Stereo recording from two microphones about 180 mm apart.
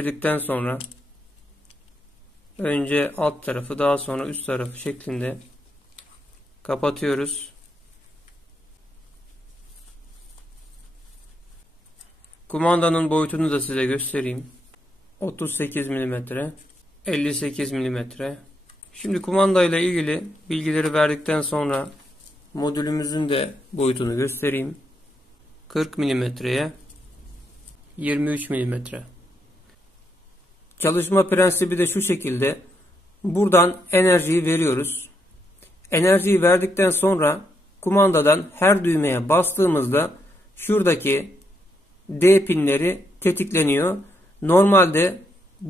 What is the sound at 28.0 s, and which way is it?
Speech, 10° right (ahead or behind).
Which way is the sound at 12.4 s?
10° left (ahead or behind).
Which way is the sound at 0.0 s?
10° left (ahead or behind).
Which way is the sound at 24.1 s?
15° left (ahead or behind).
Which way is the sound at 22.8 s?
20° left (ahead or behind).